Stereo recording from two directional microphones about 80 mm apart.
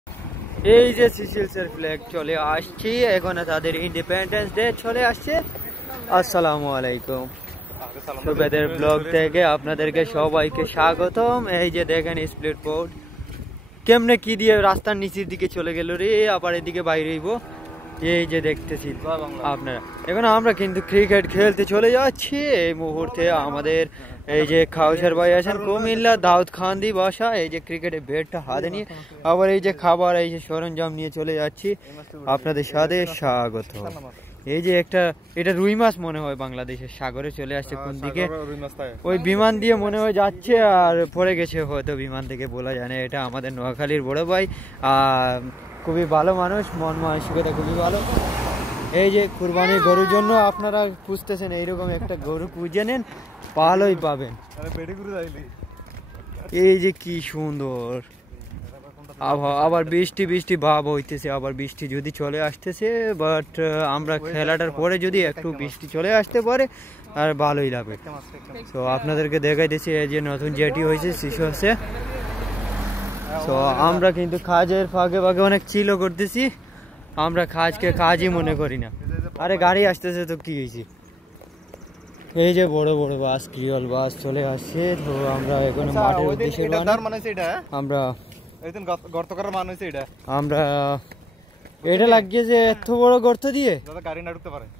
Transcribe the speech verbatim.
এই যে সিসিএলসির ফ্ল্যাগ চলে আসছে, এখন তাদের ইন্ডিপেন্ডেন্স ডে চলে আসছে। আসসালামু আলাইকুম, সুবেদের ব্লগ থেকে আপনাদেরকে সবাইকে স্বাগতম। এই যে দেখেন স্প্লিট বোর্ড কেমনে কি দিয়ে রাস্তার নিচের দিকে চলে গেল রে, আবার এদিকে বাইরেইব। এই যে দেখতেছি আপনারা, এখন আমরা কিন্তু ক্রিকেট খেলতে চলে যাচ্ছি এই মুহূর্তে। আমাদের এই যে খাউসার ভাই আছেন কুমিল্লা দাউদ খান্দি বাসা, এই যে ক্রিকেটের ব্যাটটা হাতে নিয়ে আবার এই যে খাবার এই যে সরঞ্জাম নিয়ে চলে যাচ্ছি আপনাদের সাথে। স্বাগত। এই যে একটা এটা রুই মাছ মনে হয় বাংলাদেশের সাগরে চলে আসছে কোন দিকে, ওই বিমান দিয়ে মনে হয় যাচ্ছে আর পড়ে গেছে হয়তো বিমান থেকে, বলা যায় না। এটা আমাদের নোয়াখালীর বড় ভাই, আর খুবই ভালো মানুষ, মন মানসিকতা খুবই ভালো। এই যে কুরবানির গরুর জন্য আপনারা খুঁজতেছেন, এইরকম একটা গরু খুঁজে নেন, ভালোই পাবেন। এই যে কি সুন্দর আবহাওয়া, আবার বৃষ্টি বৃষ্টি ভাব হইতেছে, আবার বৃষ্টি যদি চলে আসতেছে, বাট আমরা খেলাটার পরে যদি একটু বৃষ্টি চলে আসতে পারে আর ভালোই লাগবে। তো আপনাদেরকে দেখাইতেছি এই যে নতুন জেটি হয়েছে শিশু হচ্ছে। তো আমরা কিন্তু কাজের ফাঁকে ফাঁকে অনেক চিলো করতেছি, আমরা কাজকে কাজই মনে করি না। আরে গাড়ি আসতেছে তো কি হয়েছে, এই যে বড় বড় বাস ক্রিয়ল বাস চলে আসছে। তো আমরা এখন মাঠের উদ্দেশ্যে আমরা আমরা এটা লাগিয়ে যে এত বড় গর্ত দিয়ে গাড়ি না ঢুকতে পারে,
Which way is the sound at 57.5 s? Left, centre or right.
Centre.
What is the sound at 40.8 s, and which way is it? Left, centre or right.
Speech, left.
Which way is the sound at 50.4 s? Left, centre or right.
Left.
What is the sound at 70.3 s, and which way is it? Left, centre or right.
Speech, left.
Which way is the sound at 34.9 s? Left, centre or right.
Centre.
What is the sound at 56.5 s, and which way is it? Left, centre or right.
Speech, left.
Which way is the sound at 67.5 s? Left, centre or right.
Left.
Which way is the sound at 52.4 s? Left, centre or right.
Left.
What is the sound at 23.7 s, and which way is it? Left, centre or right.
Speech, centre.